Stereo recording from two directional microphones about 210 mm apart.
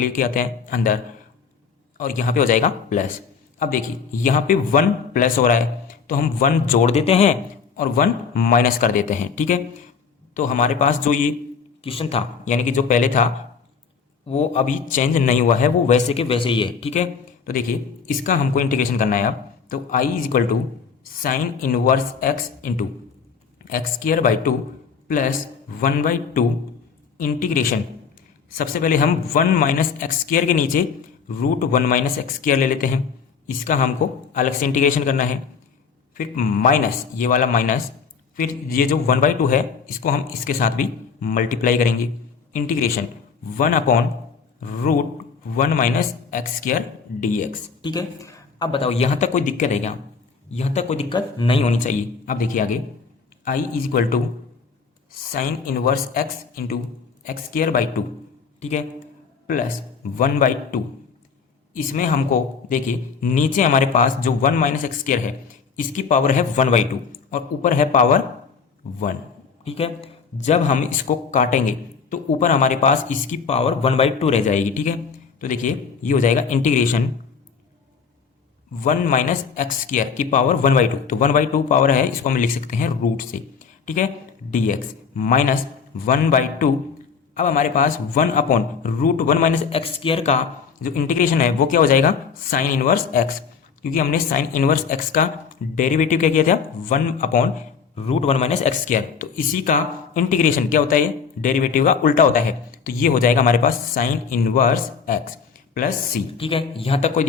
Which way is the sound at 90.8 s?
40° left (ahead or behind).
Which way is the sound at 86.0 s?
40° left (ahead or behind).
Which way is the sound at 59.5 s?
40° left (ahead or behind).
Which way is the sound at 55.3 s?
40° left (ahead or behind).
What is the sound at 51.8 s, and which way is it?
A man's voice, 40° left (ahead or behind).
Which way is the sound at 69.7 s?
30° left (ahead or behind).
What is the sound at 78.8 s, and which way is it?
A man's voice, 40° left (ahead or behind).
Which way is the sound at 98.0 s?
30° left (ahead or behind).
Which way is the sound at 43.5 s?
40° left (ahead or behind).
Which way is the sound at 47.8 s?
20° left (ahead or behind).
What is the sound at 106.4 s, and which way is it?
A man's voice, 25° left (ahead or behind).